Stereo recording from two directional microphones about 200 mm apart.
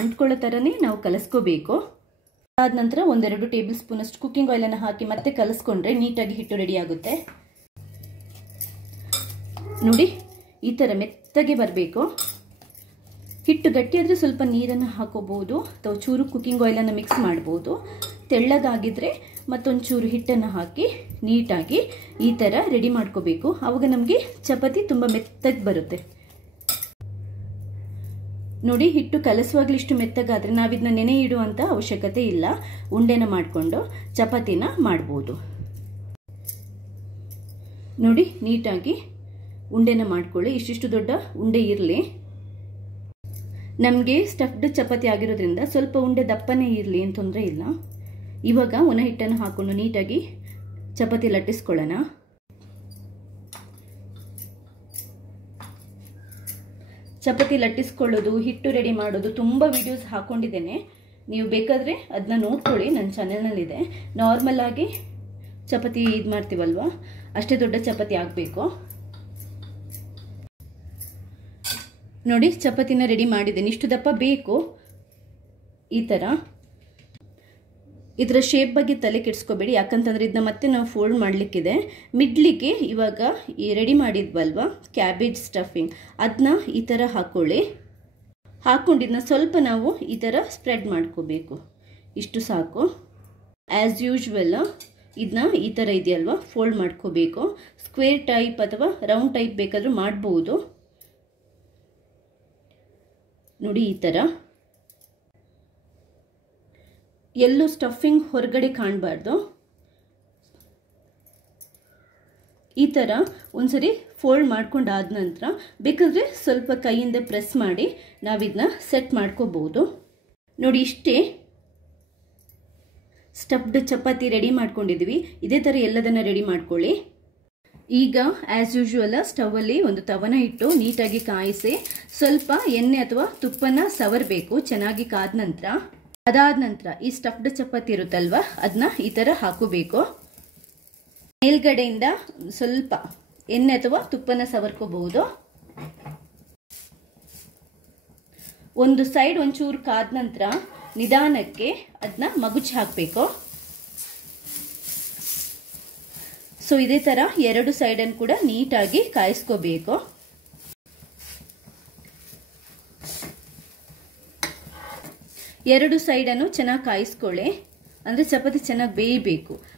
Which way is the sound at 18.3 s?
25° right (ahead or behind).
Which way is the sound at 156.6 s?
35° right (ahead or behind).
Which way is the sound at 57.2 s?
30° right (ahead or behind).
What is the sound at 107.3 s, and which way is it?
Speech, 25° right (ahead or behind).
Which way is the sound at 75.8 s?
30° right (ahead or behind).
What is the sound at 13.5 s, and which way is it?
Speech, 25° right (ahead or behind).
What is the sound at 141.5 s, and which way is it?
A woman's voice, 35° right (ahead or behind).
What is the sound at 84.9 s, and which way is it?
A woman's voice, 35° right (ahead or behind).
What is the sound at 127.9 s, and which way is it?
A woman's voice, 45° right (ahead or behind).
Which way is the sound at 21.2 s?
25° right (ahead or behind).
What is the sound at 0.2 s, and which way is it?
Speech, 25° right (ahead or behind).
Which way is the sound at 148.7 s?
35° right (ahead or behind).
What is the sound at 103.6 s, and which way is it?
A woman's voice, 35° right (ahead or behind).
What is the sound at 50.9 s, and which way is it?
A woman's voice, 40° right (ahead or behind).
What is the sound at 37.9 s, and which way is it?
A woman's voice, 30° right (ahead or behind).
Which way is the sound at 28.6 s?
30° right (ahead or behind).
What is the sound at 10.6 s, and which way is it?
Speech, 25° right (ahead or behind).